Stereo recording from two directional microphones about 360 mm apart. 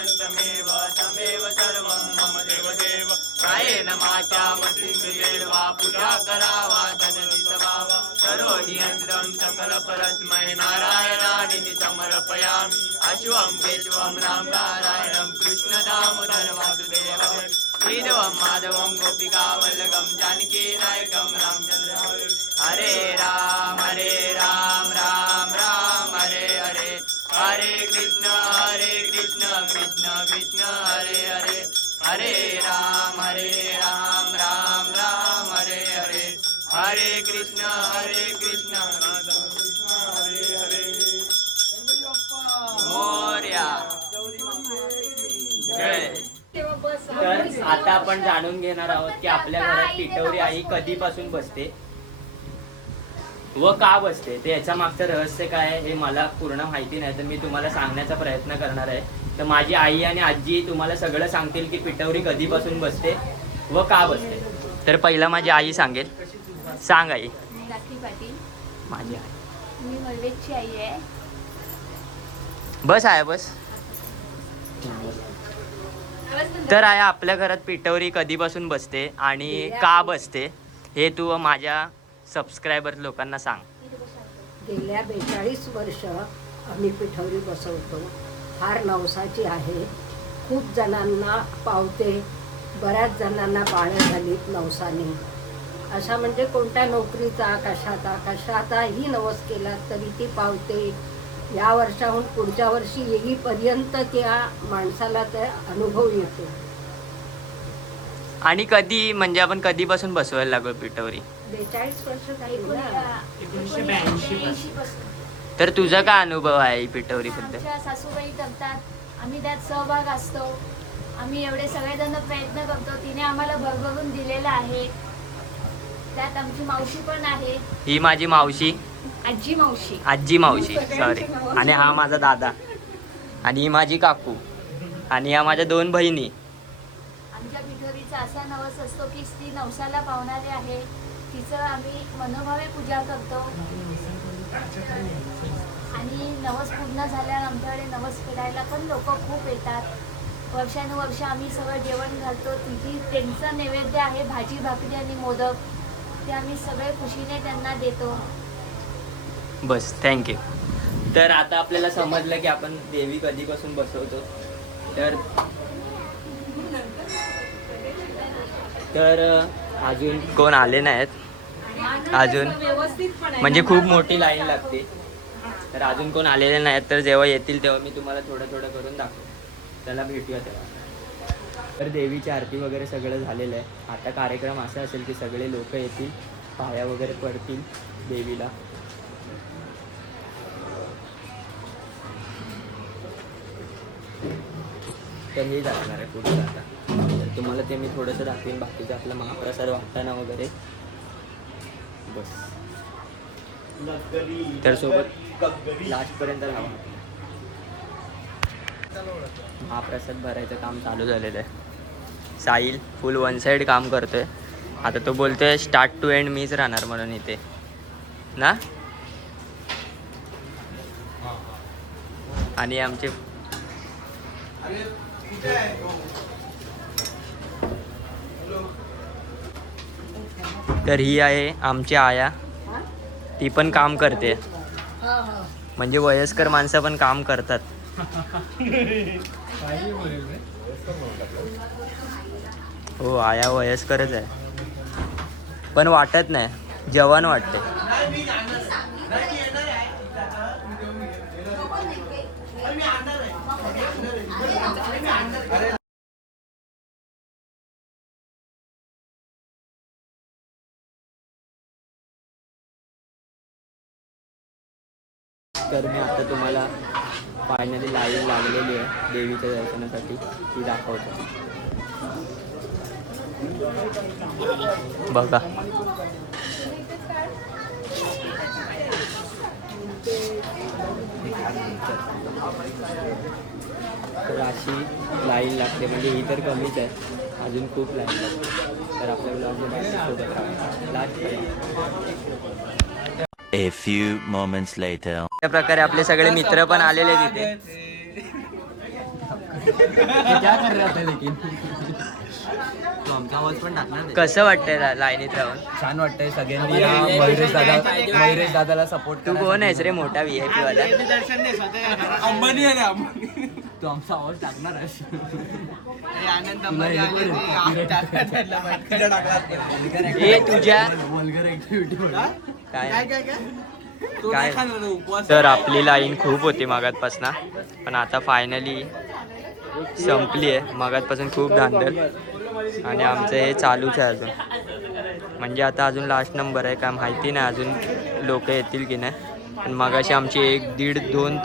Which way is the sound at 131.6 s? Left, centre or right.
Centre.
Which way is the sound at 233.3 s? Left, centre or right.
Centre.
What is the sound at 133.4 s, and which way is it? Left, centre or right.
A man's voice, centre.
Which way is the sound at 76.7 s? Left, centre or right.
Centre.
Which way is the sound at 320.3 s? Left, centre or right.
Centre.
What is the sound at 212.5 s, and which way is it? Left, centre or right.
Speech, centre.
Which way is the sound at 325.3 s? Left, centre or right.
Centre.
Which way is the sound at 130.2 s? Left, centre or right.
Centre.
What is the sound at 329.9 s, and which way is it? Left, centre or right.
A man's voice, centre.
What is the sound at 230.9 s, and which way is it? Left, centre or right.
Speech, centre.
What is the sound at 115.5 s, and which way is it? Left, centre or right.
Speech, centre.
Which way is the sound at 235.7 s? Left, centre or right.
Centre.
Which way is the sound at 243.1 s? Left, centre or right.
Centre.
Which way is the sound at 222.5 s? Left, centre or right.
Centre.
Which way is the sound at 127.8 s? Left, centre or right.
Centre.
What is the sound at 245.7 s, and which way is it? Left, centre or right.
Speech, centre.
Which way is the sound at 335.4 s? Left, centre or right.
Centre.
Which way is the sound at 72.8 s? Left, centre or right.
Centre.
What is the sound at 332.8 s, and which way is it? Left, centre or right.
A man's voice, centre.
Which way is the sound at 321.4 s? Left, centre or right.
Left.